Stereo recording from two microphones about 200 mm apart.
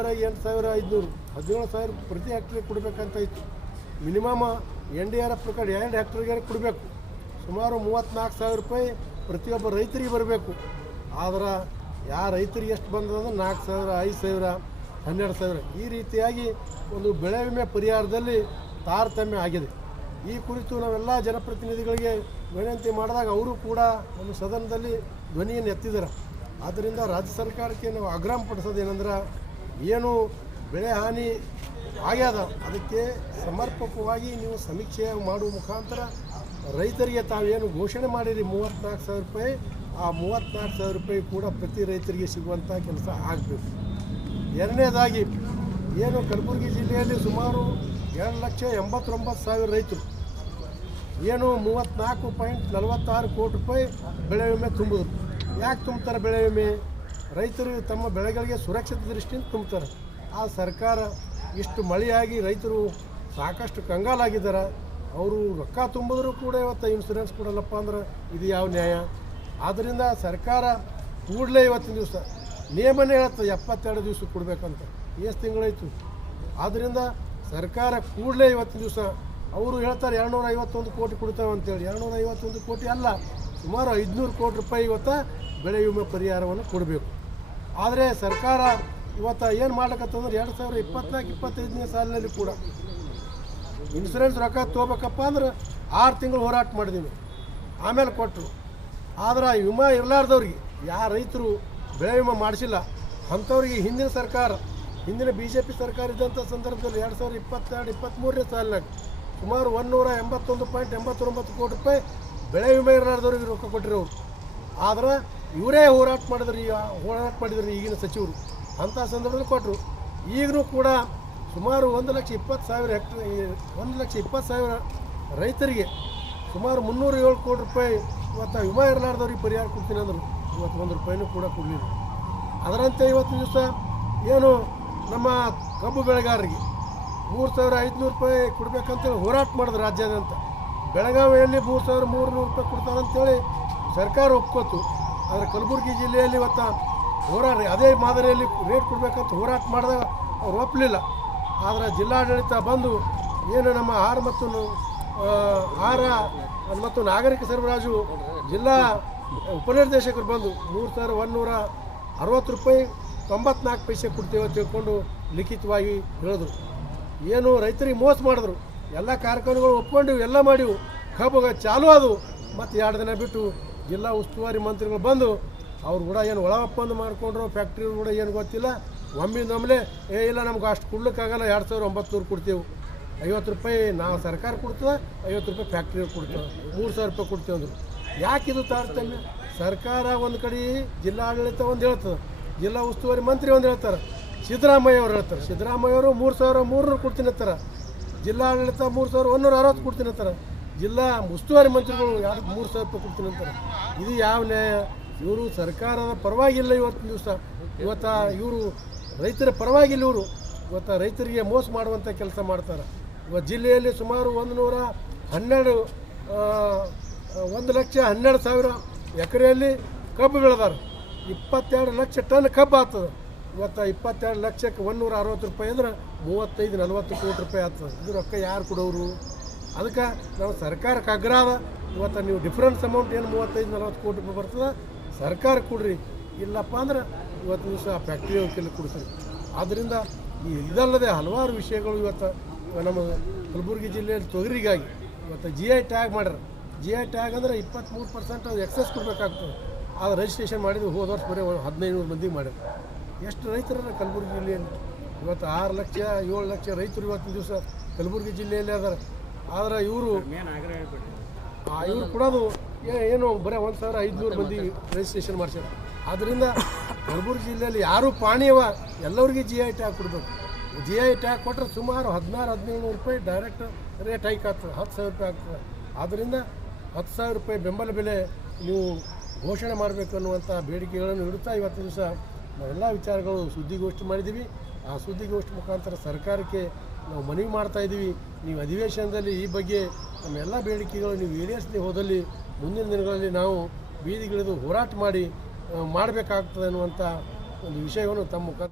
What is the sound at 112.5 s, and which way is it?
A man's voice, 10° right (ahead or behind).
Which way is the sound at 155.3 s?
15° right (ahead or behind).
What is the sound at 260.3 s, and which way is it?
Speech, 60° right (ahead or behind).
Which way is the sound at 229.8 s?
15° right (ahead or behind).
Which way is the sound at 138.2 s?
10° right (ahead or behind).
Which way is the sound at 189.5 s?
15° right (ahead or behind).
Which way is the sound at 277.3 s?
10° right (ahead or behind).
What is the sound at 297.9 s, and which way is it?
Speech, 15° right (ahead or behind).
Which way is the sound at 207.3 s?
15° right (ahead or behind).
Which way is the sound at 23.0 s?
10° right (ahead or behind).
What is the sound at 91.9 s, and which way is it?
A man's voice, 10° right (ahead or behind).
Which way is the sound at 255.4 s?
15° right (ahead or behind).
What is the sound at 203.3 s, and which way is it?
Speech, 45° right (ahead or behind).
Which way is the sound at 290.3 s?
15° right (ahead or behind).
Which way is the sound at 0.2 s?
10° right (ahead or behind).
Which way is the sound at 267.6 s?
10° right (ahead or behind).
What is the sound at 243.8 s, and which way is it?
Speech, 10° right (ahead or behind).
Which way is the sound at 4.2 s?
15° right (ahead or behind).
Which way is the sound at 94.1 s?
10° right (ahead or behind).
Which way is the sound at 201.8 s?
30° right (ahead or behind).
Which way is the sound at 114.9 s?
10° right (ahead or behind).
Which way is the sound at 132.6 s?
10° right (ahead or behind).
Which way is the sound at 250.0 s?
10° right (ahead or behind).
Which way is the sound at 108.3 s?
10° right (ahead or behind).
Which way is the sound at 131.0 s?
15° right (ahead or behind).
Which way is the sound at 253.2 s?
15° right (ahead or behind).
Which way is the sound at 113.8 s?
20° right (ahead or behind).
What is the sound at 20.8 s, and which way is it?
Speech, 10° right (ahead or behind).